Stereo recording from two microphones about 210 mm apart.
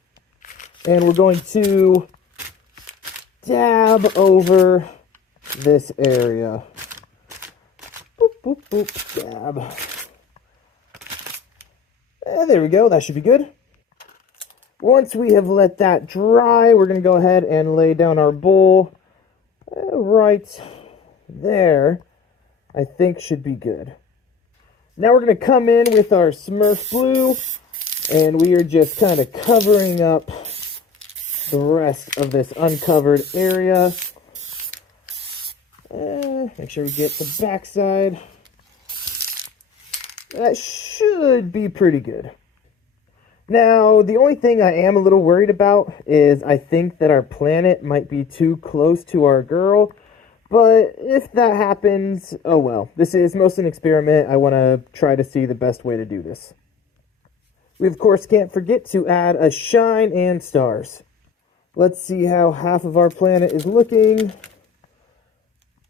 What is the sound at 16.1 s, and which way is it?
Speech, 45° left (ahead or behind).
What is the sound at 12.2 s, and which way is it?
Speech, 35° left (ahead or behind).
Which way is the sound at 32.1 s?
40° left (ahead or behind).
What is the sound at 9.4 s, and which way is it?
Speech, 25° left (ahead or behind).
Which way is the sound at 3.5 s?
90° left.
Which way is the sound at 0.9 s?
40° left (ahead or behind).